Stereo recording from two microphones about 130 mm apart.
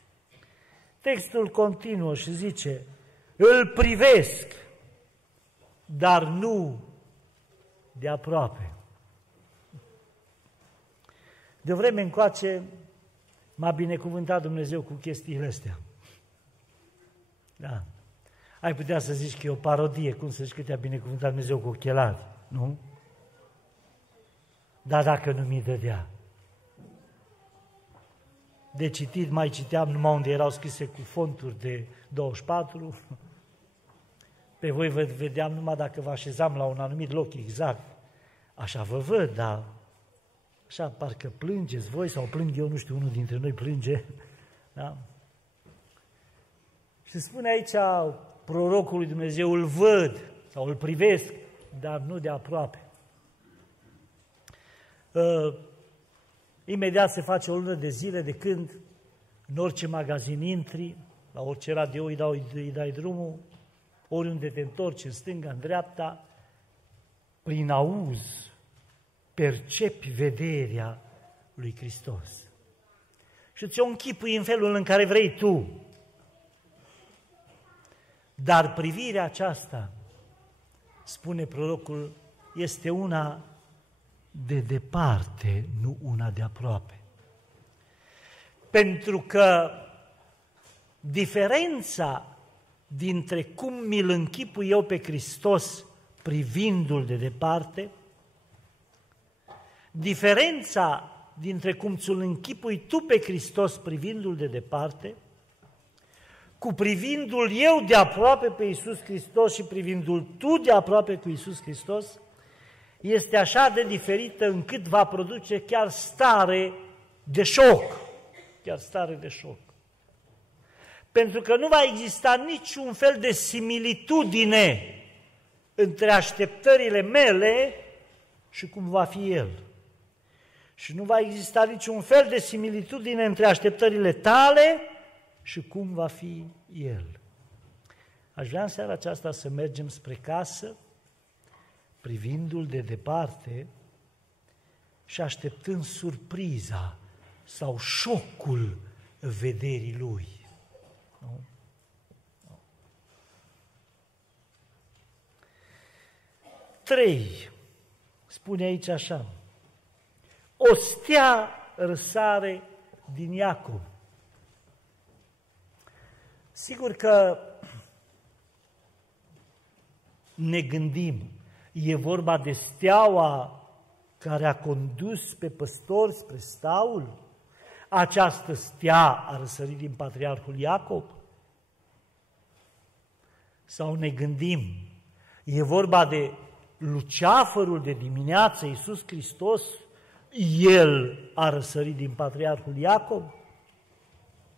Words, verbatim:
Textul continuă și zice, îl privesc, dar nu de aproape. De o vreme încoace m-a binecuvântat Dumnezeu cu chestiile astea. Da. Ai putea să zici că e o parodie, cum să zici că te-a binecuvântat Dumnezeu cu ochelari, nu? Dar dacă nu mi-i dădea. De citit mai citeam numai unde erau scrise cu fonturi de douăzeci și patru. Pe voi vă vedeam numai dacă vă așezam la un anumit loc exact. Așa vă văd, dar așa parcă plângeți voi sau plâng eu, nu știu, unul dintre noi plânge. Da? Și spune aici prorocul lui Dumnezeu, îl văd sau îl privesc, dar nu de aproape. Uh, imediat se face o lună de zile de când în orice magazin intri, la orice radio îi, dau, îi dai drumul, oriunde te întorci, în stânga, în dreapta, prin auz, percepi vederea lui Hristos. Și ți-o închipui în felul în care vrei tu. Dar privirea aceasta, spune prorocul, este una de departe, nu una de aproape. Pentru că diferența dintre cum mi-l închipui eu pe Hristos privindu-l de departe, diferența dintre cum ți-l închipui tu pe Hristos privindu-l de departe, cu privindu-l eu de aproape pe Iisus Hristos și privindu-l tu de aproape cu Iisus Hristos, este așa de diferită încât va produce chiar stare de șoc. Chiar stare de șoc. Pentru că nu va exista niciun fel de similitudine între așteptările mele și cum va fi El. Și nu va exista niciun fel de similitudine între așteptările tale și cum va fi El. Aș vrea în seara aceasta să mergem spre casă, privindu-L de departe și așteptând surpriza sau șocul vederii Lui. Nu? Nu. Trei, spune aici așa, o stea răsare din Iacov. Sigur că ne gândim, e vorba de steaua care a condus pe păstori spre staul? Această stea a răsărit din patriarhul Iacov? Sau ne gândim, e vorba de luceafărul de dimineață, Iisus Hristos, El a răsărit din patriarhul Iacov?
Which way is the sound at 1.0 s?
15° right (ahead or behind).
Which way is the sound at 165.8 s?
20° left (ahead or behind).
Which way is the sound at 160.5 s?
10° right (ahead or behind).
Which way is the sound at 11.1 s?
5° right (ahead or behind).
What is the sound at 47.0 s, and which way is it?
A man's voice, 20° left (ahead or behind).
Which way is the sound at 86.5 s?
Centre (ahead or behind).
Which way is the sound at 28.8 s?
Centre (ahead or behind).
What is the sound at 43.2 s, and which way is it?
A man's voice, 10° right (ahead or behind).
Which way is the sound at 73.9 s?
Centre (ahead or behind).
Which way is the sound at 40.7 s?
Centre (ahead or behind).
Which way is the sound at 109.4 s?
Centre (ahead or behind).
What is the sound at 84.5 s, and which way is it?
A man's voice, centre (ahead or behind).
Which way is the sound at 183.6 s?
5° right (ahead or behind).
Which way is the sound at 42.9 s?
5° right (ahead or behind).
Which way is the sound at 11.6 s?
20° right (ahead or behind).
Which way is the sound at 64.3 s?
15° left (ahead or behind).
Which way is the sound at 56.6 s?
10° left (ahead or behind).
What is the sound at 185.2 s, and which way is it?
A man's voice, 20° left (ahead or behind).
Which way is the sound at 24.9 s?
10° right (ahead or behind).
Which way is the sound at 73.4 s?
15° left (ahead or behind).